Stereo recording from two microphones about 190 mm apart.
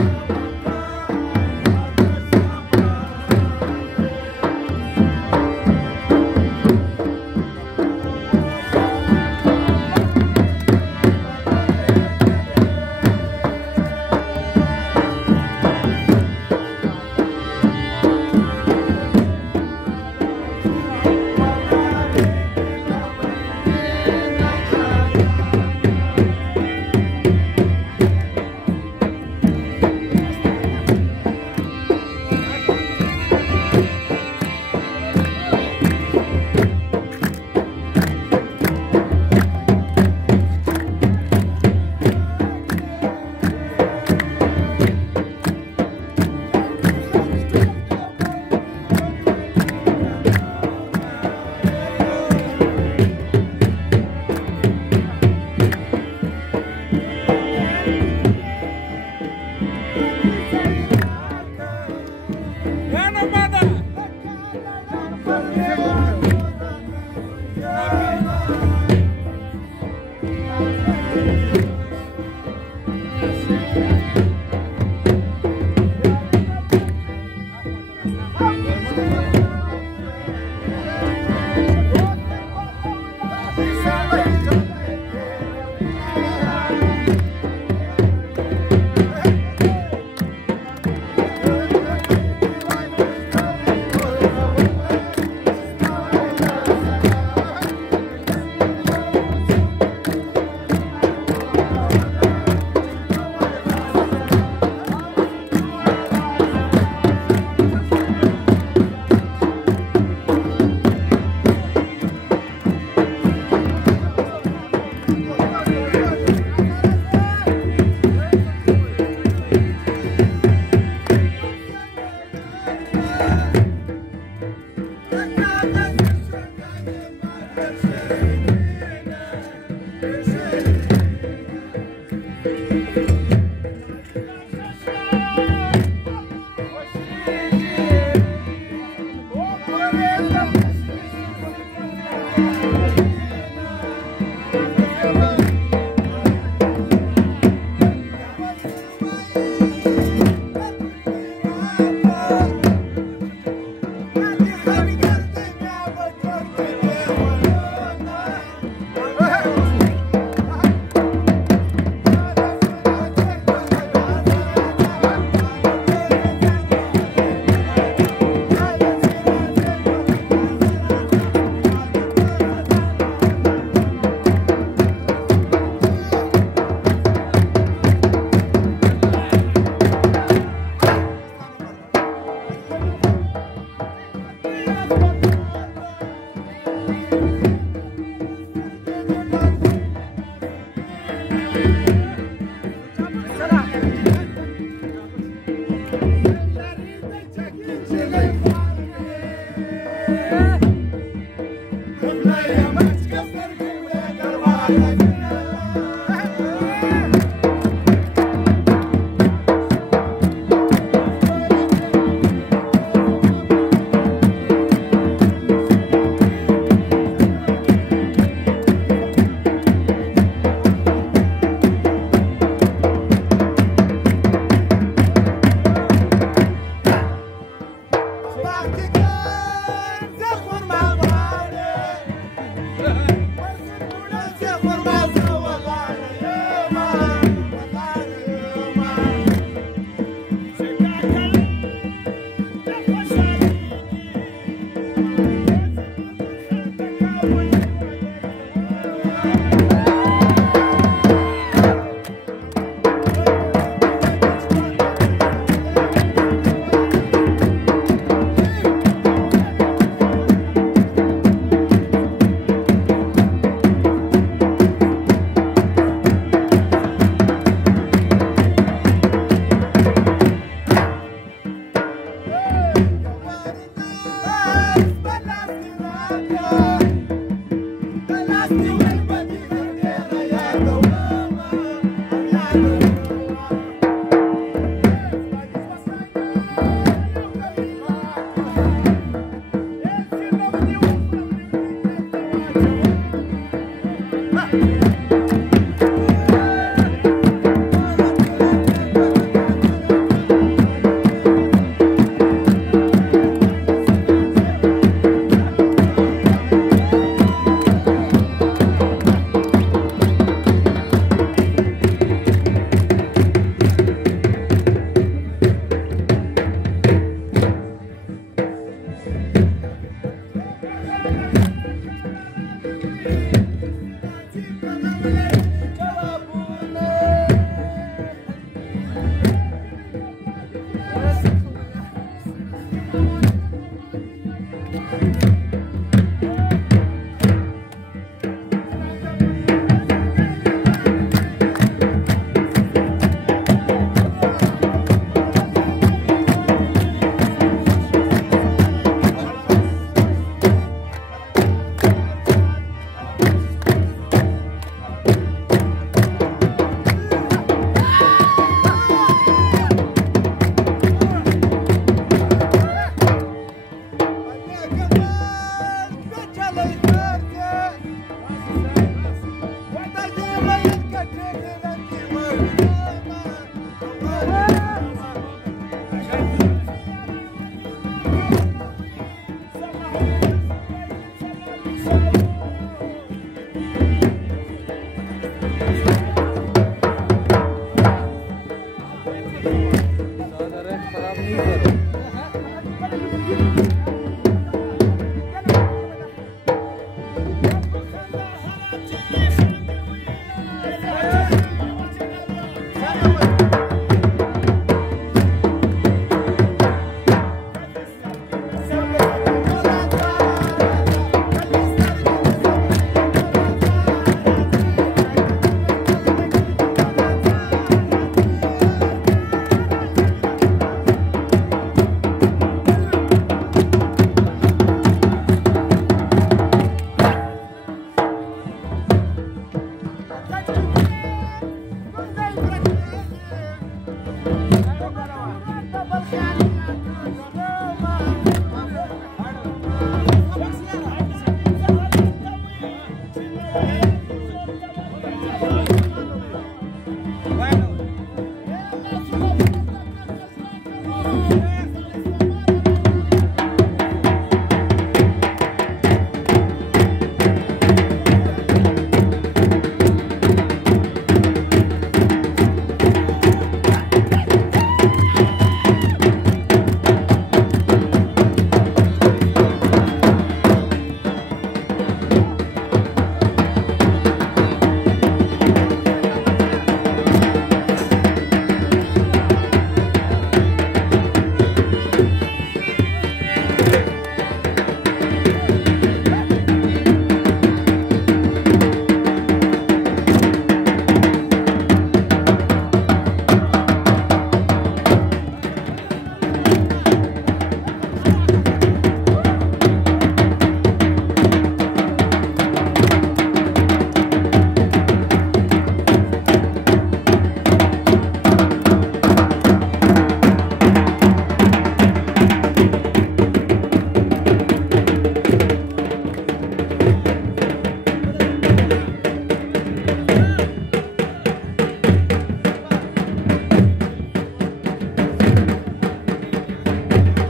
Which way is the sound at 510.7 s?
10° right (ahead or behind).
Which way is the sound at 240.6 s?
35° left (ahead or behind).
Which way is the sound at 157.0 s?
20° left (ahead or behind).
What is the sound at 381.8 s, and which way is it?
Music, 25° left (ahead or behind).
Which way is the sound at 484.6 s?
65° left (ahead or behind).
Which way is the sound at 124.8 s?
60° left (ahead or behind).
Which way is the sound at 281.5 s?
15° left (ahead or behind).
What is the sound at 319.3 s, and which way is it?
Music, 60° left (ahead or behind).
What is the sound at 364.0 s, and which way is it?
Music, 25° left (ahead or behind).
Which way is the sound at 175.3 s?
20° left (ahead or behind).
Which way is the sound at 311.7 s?
55° left (ahead or behind).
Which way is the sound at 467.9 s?
20° left (ahead or behind).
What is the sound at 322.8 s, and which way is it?
Music, 65° left (ahead or behind).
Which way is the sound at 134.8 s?
55° left (ahead or behind).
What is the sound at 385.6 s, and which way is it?
Music, 30° left (ahead or behind).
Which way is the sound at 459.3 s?
60° left (ahead or behind).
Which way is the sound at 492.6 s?
20° left (ahead or behind).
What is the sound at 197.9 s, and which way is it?
Music, 55° left (ahead or behind).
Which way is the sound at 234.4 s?
20° left (ahead or behind).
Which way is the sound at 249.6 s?
30° left (ahead or behind).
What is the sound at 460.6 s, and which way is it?
Music, 45° left (ahead or behind).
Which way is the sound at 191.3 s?
50° left (ahead or behind).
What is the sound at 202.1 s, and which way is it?
Music, 50° left (ahead or behind).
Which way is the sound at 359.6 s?
25° left (ahead or behind).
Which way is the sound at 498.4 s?
35° left (ahead or behind).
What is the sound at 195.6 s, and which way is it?
Music, 50° left (ahead or behind).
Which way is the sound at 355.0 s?
25° left (ahead or behind).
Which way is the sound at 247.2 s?
35° left (ahead or behind).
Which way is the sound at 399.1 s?
30° left (ahead or behind).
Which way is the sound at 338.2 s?
55° left (ahead or behind).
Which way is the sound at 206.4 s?
15° left (ahead or behind).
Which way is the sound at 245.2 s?
35° left (ahead or behind).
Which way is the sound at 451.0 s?
40° left (ahead or behind).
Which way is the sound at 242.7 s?
35° left (ahead or behind).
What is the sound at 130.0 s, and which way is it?
Music, 60° left (ahead or behind).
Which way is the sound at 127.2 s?
60° left (ahead or behind).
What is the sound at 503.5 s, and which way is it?
Music, 30° left (ahead or behind).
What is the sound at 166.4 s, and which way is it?
Music, 40° left (ahead or behind).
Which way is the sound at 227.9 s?
20° left (ahead or behind).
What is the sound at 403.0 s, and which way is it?
Music, 10° left (ahead or behind).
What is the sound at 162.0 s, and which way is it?
Music, 20° left (ahead or behind).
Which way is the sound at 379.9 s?
25° left (ahead or behind).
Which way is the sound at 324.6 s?
55° left (ahead or behind).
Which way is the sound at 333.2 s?
55° left (ahead or behind).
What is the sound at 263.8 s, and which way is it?
Music, 30° left (ahead or behind).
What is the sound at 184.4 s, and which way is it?
Music, 25° left (ahead or behind).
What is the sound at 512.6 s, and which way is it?
Music, 50° right (ahead or behind).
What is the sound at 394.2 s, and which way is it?
Music, 20° left (ahead or behind).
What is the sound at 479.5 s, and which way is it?
Music, 50° left (ahead or behind).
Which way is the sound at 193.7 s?
60° left (ahead or behind).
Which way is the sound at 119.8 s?
60° left (ahead or behind).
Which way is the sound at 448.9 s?
35° left (ahead or behind).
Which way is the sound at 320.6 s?
60° left (ahead or behind).